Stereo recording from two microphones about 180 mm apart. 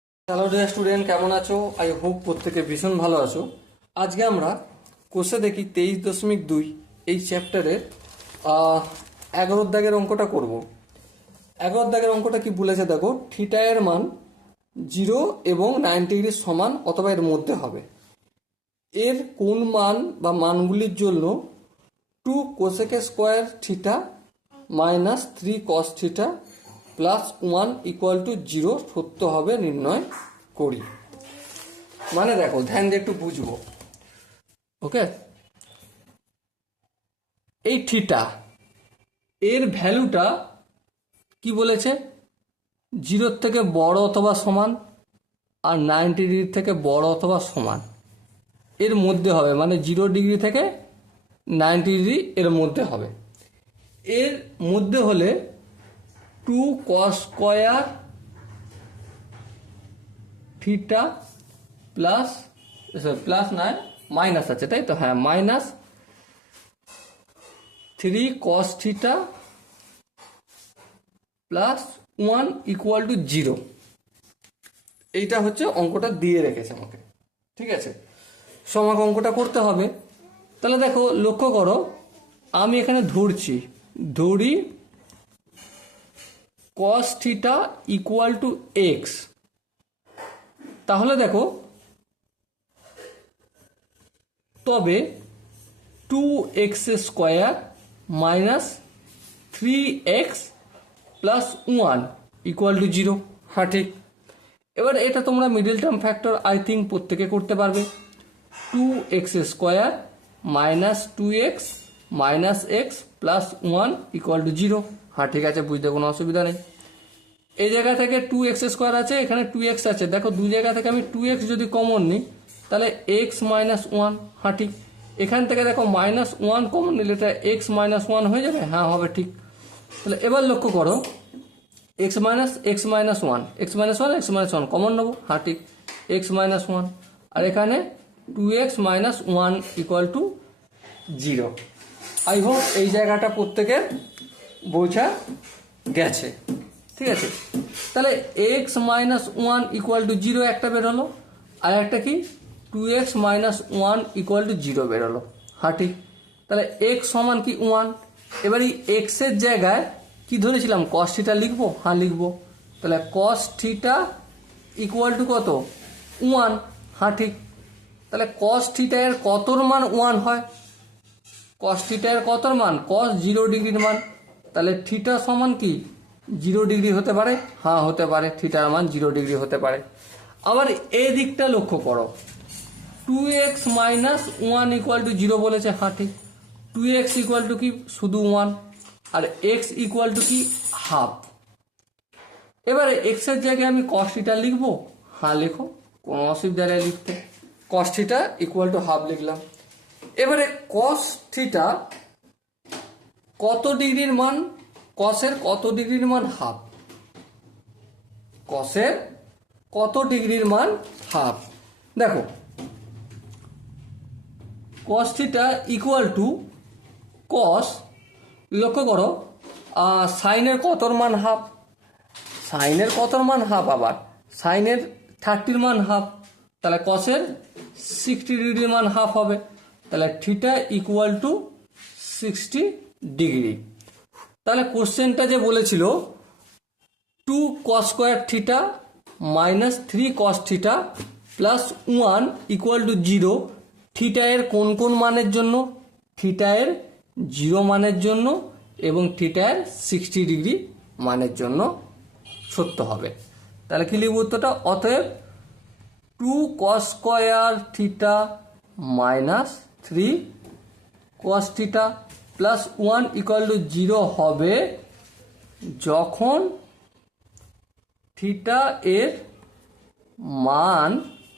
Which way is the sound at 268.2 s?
10° right (ahead or behind).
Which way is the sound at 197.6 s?
Centre (ahead or behind).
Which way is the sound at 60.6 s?
45° right (ahead or behind).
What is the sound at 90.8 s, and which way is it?
Speech, 35° right (ahead or behind).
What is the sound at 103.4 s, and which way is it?
Speech, 10° right (ahead or behind).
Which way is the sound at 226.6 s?
35° right (ahead or behind).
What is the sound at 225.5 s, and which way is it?
Speech, 30° right (ahead or behind).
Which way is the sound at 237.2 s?
35° right (ahead or behind).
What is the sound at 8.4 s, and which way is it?
Speech, 20° right (ahead or behind).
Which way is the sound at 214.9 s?
35° right (ahead or behind).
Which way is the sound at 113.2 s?
40° right (ahead or behind).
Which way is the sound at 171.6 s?
30° right (ahead or behind).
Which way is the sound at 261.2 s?
20° right (ahead or behind).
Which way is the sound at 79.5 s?
30° right (ahead or behind).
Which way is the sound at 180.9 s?
40° right (ahead or behind).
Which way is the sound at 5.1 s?
Centre (ahead or behind).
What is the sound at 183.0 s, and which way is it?
Speech, 35° right (ahead or behind).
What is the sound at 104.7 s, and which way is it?
Speech, 25° right (ahead or behind).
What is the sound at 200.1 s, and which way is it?
Speech, 10° left (ahead or behind).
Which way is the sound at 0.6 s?
50° right (ahead or behind).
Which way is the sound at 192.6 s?
25° right (ahead or behind).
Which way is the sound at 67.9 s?
45° right (ahead or behind).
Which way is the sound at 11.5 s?
35° right (ahead or behind).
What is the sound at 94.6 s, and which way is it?
Speech, 35° right (ahead or behind).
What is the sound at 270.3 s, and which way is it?
Speech, 20° right (ahead or behind).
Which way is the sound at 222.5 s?
15° right (ahead or behind).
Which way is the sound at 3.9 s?
30° right (ahead or behind).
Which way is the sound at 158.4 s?
20° right (ahead or behind).